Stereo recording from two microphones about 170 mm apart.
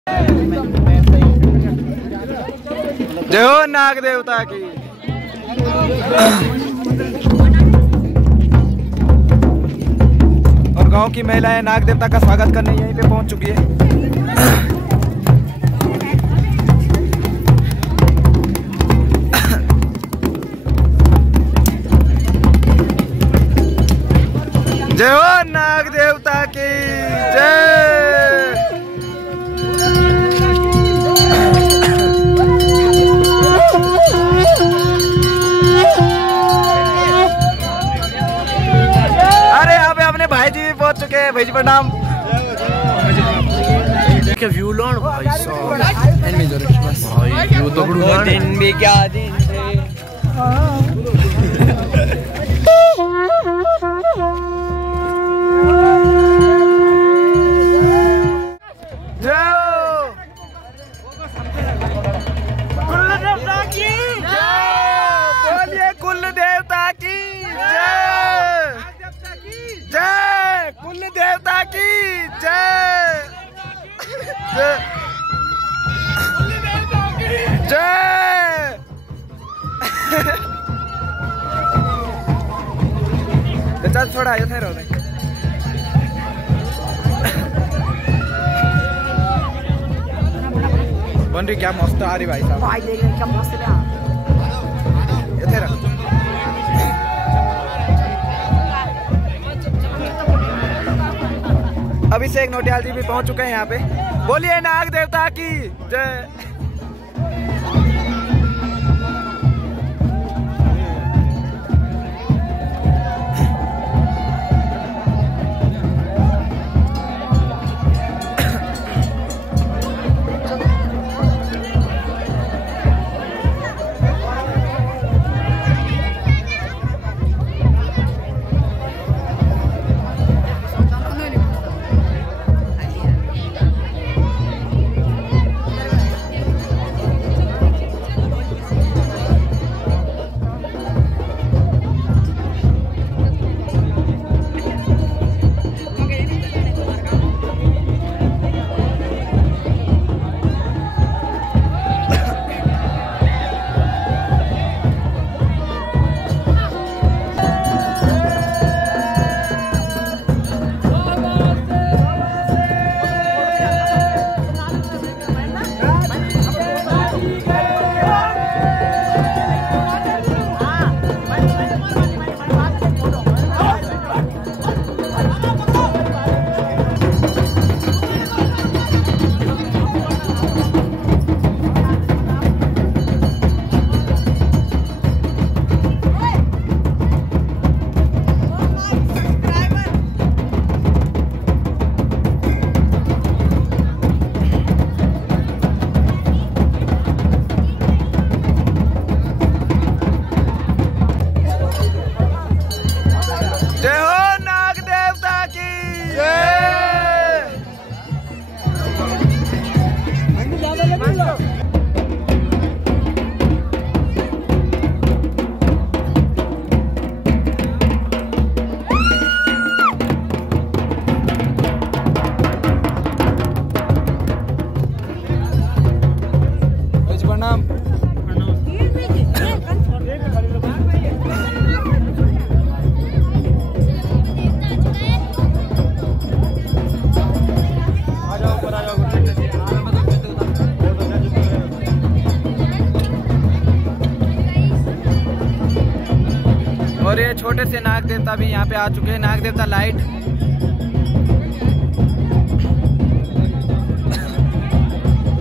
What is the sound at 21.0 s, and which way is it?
Music, 5° left (ahead or behind).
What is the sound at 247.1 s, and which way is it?
Speech, 10° left (ahead or behind).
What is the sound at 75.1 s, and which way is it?
Music, 25° left (ahead or behind).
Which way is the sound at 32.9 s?
40° right (ahead or behind).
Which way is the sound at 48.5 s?
60° left (ahead or behind).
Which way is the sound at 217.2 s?
55° left (ahead or behind).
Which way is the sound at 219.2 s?
65° left (ahead or behind).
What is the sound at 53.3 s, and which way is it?
Shofar, 15° right (ahead or behind).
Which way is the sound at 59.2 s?
10° right (ahead or behind).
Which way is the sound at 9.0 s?
Centre (ahead or behind).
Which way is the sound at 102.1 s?
5° left (ahead or behind).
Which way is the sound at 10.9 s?
5° left (ahead or behind).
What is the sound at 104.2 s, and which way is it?
Speech, 20° left (ahead or behind).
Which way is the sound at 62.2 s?
50° left (ahead or behind).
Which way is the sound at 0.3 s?
45° left (ahead or behind).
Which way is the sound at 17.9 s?
15° left (ahead or behind).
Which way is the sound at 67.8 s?
5° left (ahead or behind).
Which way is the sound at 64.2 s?
30° right (ahead or behind).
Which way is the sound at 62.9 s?
Centre (ahead or behind).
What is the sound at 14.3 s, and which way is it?
Music, 10° left (ahead or behind).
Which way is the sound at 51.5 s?
45° right (ahead or behind).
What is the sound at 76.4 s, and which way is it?
Music, 50° left (ahead or behind).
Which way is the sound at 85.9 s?
60° left (ahead or behind).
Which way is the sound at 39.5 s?
10° left (ahead or behind).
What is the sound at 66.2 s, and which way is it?
Music, 5° left (ahead or behind).